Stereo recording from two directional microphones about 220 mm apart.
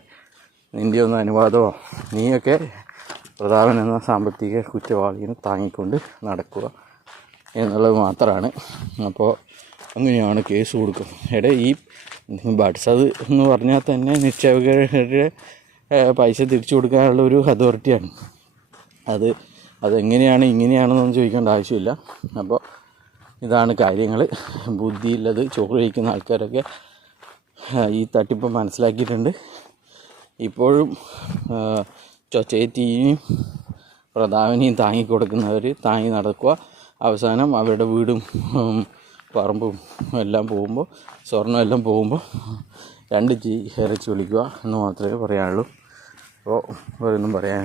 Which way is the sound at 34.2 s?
30° right (ahead or behind).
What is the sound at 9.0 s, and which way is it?
Speech, 30° right (ahead or behind).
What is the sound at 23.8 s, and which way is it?
Speech, 25° right (ahead or behind).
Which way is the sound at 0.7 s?
15° right (ahead or behind).